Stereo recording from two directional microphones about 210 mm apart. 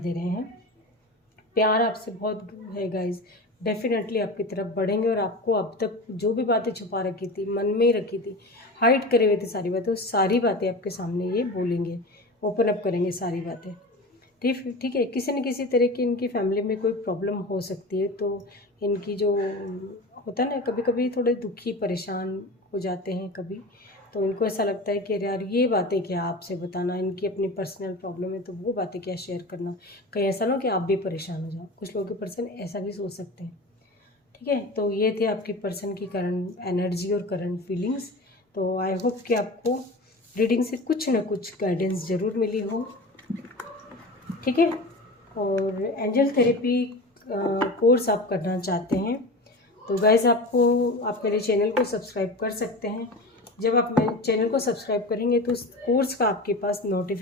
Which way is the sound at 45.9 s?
45° left (ahead or behind).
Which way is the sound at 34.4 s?
45° left (ahead or behind).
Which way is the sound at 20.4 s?
45° left (ahead or behind).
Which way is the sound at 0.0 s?
45° left (ahead or behind).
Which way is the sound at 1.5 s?
45° left (ahead or behind).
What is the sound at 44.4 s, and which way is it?
A woman's voice, 45° left (ahead or behind).